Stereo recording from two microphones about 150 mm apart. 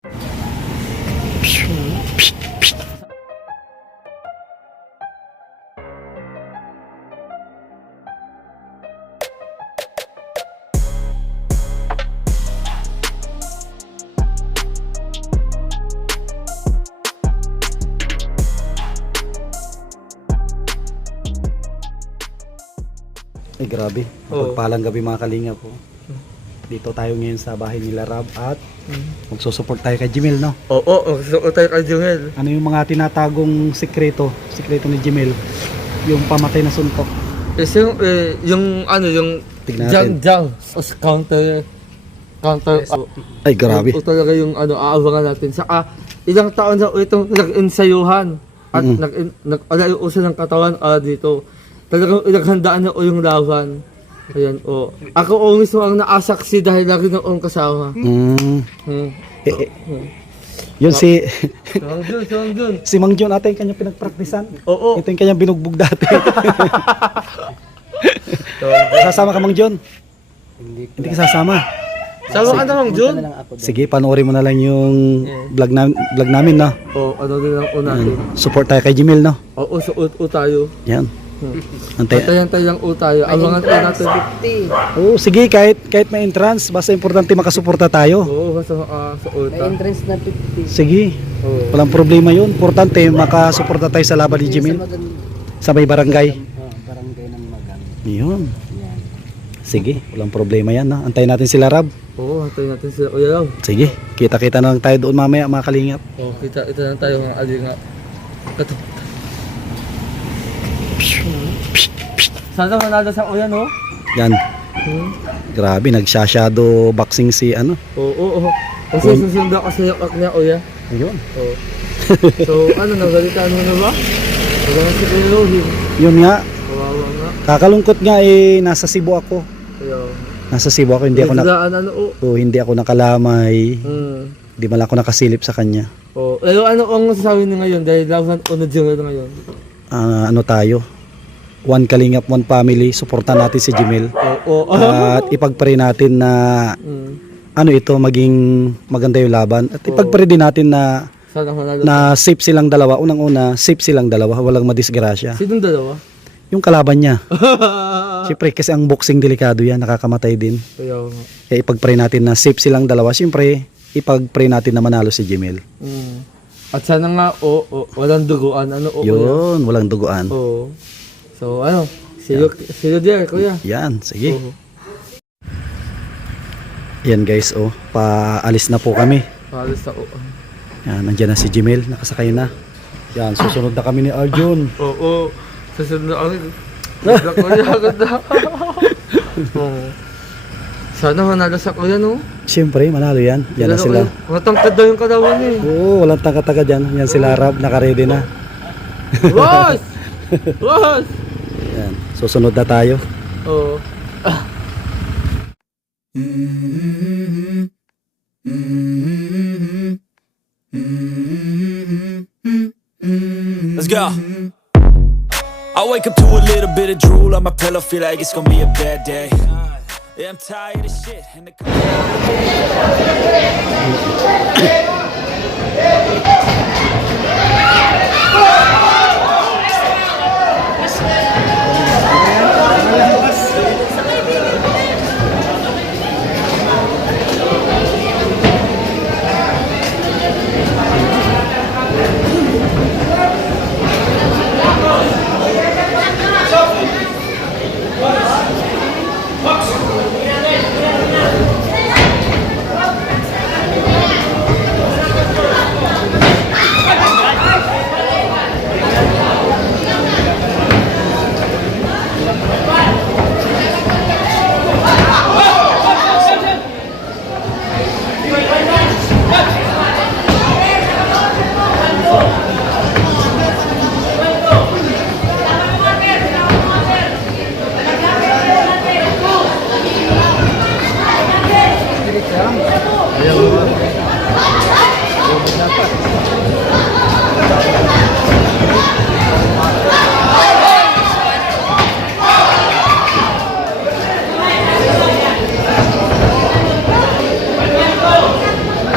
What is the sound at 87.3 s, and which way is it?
Speech, 25° right (ahead or behind).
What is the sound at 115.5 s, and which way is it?
A man's voice, 10° right (ahead or behind).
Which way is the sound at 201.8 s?
15° right (ahead or behind).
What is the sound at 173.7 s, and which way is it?
Speech, 20° right (ahead or behind).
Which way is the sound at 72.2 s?
35° right (ahead or behind).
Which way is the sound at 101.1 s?
45° right (ahead or behind).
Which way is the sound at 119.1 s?
20° right (ahead or behind).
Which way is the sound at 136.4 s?
25° right (ahead or behind).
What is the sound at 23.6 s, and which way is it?
Speech, 20° left (ahead or behind).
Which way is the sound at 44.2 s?
30° right (ahead or behind).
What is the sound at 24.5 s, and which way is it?
A man's voice, 10° left (ahead or behind).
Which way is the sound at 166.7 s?
40° right (ahead or behind).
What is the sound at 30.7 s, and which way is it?
A man's voice, 15° right (ahead or behind).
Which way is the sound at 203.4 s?
35° right (ahead or behind).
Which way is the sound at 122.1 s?
35° right (ahead or behind).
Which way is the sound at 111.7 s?
10° right (ahead or behind).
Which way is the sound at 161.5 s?
25° right (ahead or behind).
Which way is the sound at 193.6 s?
5° left (ahead or behind).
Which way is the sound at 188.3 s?
25° right (ahead or behind).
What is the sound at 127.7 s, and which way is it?
Speech, 45° right (ahead or behind).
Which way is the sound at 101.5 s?
30° right (ahead or behind).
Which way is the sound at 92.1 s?
45° right (ahead or behind).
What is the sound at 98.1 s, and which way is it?
A man's voice, centre (ahead or behind).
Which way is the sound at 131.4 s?
20° right (ahead or behind).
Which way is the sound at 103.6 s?
15° right (ahead or behind).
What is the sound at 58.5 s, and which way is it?
Speech, 35° right (ahead or behind).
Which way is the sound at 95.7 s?
5° left (ahead or behind).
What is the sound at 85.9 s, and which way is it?
Speech, 35° right (ahead or behind).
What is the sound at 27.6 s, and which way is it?
Speech, 25° left (ahead or behind).